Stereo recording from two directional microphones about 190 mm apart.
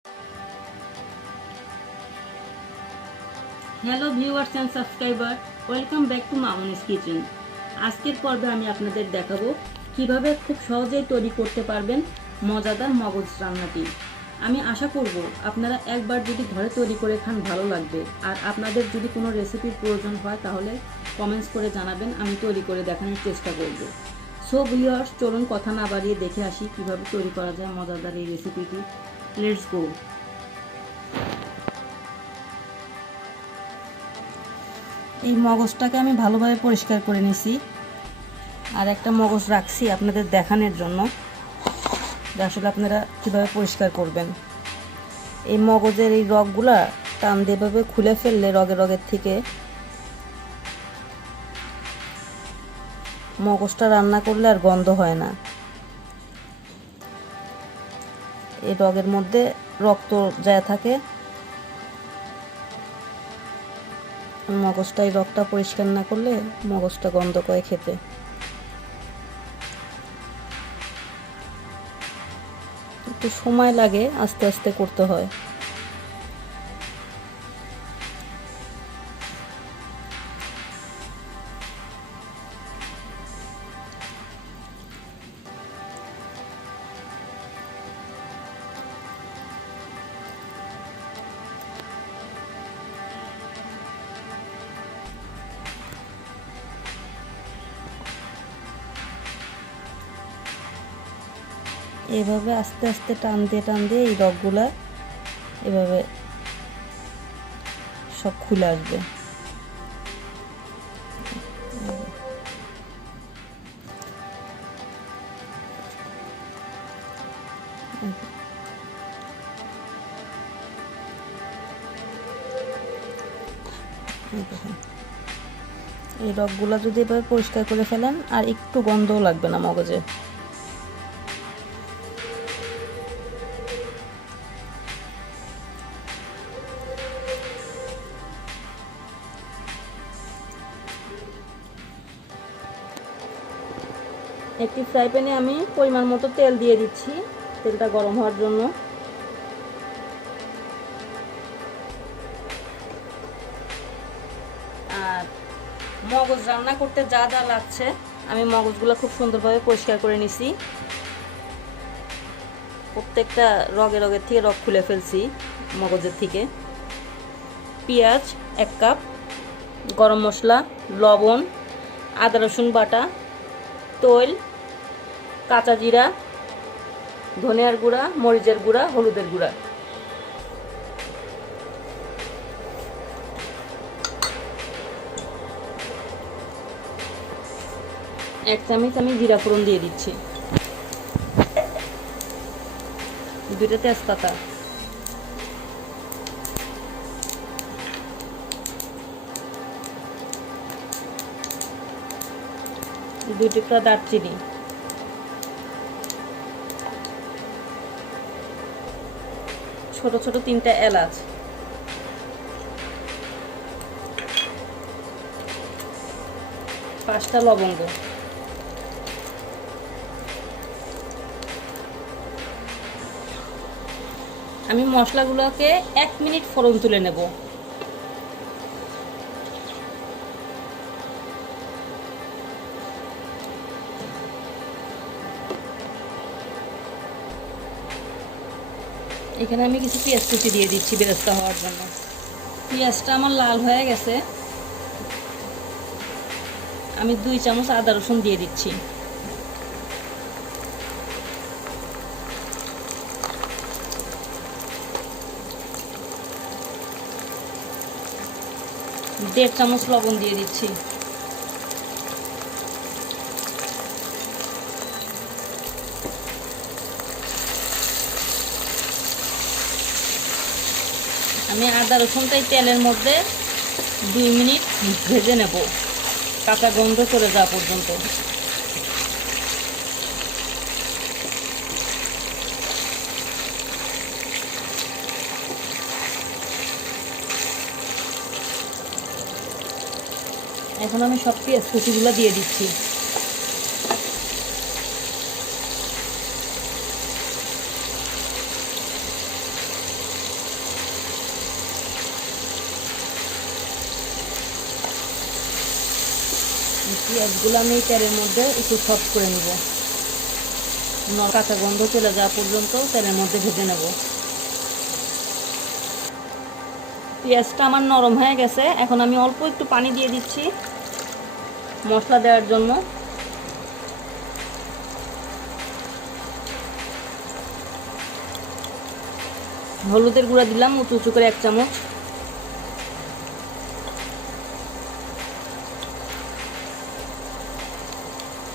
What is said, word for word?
Hello viewers and subscriber, welcome back to Mamoni's kitchen. আজকের পর্বে আমি আপনাদের দেখাবো কিভাবে খুব সহজেই তৈরি করতে পারবেন মজাদার মগজ রান্নাটি। আমি আশা করব আপনারা একবার যদি ঘরে তৈরি করে খান ভালো লাগবে। আর আপনাদের যদি কোনো রেসিপির প্রয়োজন হয় তাহলে কমেন্টস করে জানাবেন, আমি তৈরি করে দেখানোর চেষ্টা করব। সো ভিউয়ার্স, চলুন কথা না বাড়িয়ে দেখে আসি কিভাবে তৈরি করা যায় মজাদার এই রেসিপিটি। Let's go. এই মগজটাকে আমি ভালোভাবে পরিষ্কার করে নিয়েছি, আর একটা মগজ রাখছি আপনাদের দেখানোর জন্য যে আসলে আপনারা কীভাবে পরিষ্কার করবেন। এই মগজের এই রগগুলা টান দিয়ে এভাবে খুলে ফেললে রগে রগের থেকে মগজটা রান্না করলে আর গন্ধ হয় না। এই রগের মধ্যে রক্ত যায় থাকে, মগজটা এই রগটা পরিষ্কার না করলে মগজটা গন্ধ করে খেতে। একটু সময় লাগে, আস্তে আস্তে করতে হয়। এভাবে আস্তে আস্তে টান দিয়ে টান দিয়ে এই রগগুলা এভাবে সব খুলে আসবে। এই রগগুলা যদি এভাবে পরিষ্কার করে ফেলেন আর একটু গন্ধও লাগবে না মগজে। একটি ফ্রাই প্যানে আমি পরিমাণ মতো তেল দিয়ে দিচ্ছি, তেলটা গরম হওয়ার জন্য। আর মগজ রান্না করতে যা যা লাগছে আমি মগজগুলো খুব সুন্দরভাবে পরিষ্কার করে নিছি। প্রত্যেকটা রগে রগের থেকে রগ খুলে ফেলছি মগজের থেকে। পেঁয়াজ এক কাপ, গরম মশলা, লবণ, আদা রসুন বাটা, তৈল, কাঁচা জিরা, ধনিয়ার গুঁড়া, মরিচের গুঁড়া, হলুদের গুঁড়া। এক চামচ আমি জিরা ফোড়ন দিয়ে দিচ্ছি, দুটো তেজপাতা, দুই টুকরা দারচিনি, ছোট ছোট তিনটা এলাচ, পাঁচটা লবঙ্গ, আমি মশলাগুলোকে এক মিনিট ফোড়ন তুলে নেব। এখানে আমি কিছু পেঁয়াজ কুচি দিয়ে দিচ্ছি বেরেস্তা হওয়ার জন্য। পেঁয়াজটা আমার লাল হয়ে গেছে, আমি দুই চামচ আদা রসুন দিয়ে দিচ্ছি। দেড় চামচ লবণ দিয়ে দিচ্ছি। আমি আদা রসুনটা এই তেলের মধ্যে দুই মিনিট ভেজে নেব, কাঁচা গন্ধ চলে যাওয়া পর্যন্ত। এখন আমি সব পেঁয়াজ কুচিগুলো দিয়ে দিচ্ছি। পেঁয়াজগুলো আমি তেলের মধ্যে একটু সফট করে নেব, কাঁচা গন্ধ চলে যাওয়া পর্যন্ত তেলের মধ্যে ভেজে নেব। পেঁয়াজটা আমার নরম হয়ে গেছে, এখন আমি অল্প একটু পানি দিয়ে দিচ্ছি মশলা দেওয়ার জন্য। হলুদের গুঁড়া দিলাম উঁচু উঁচু করে এক চামচ,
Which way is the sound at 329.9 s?
45° right (ahead or behind).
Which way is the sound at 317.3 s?
30° right (ahead or behind).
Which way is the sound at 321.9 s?
45° right (ahead or behind).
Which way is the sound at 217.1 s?
40° right (ahead or behind).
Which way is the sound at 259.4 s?
40° right (ahead or behind).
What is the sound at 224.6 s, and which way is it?
Speech, 40° right (ahead or behind).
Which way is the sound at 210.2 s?
45° right (ahead or behind).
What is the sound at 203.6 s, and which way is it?
A woman's voice, 45° right (ahead or behind).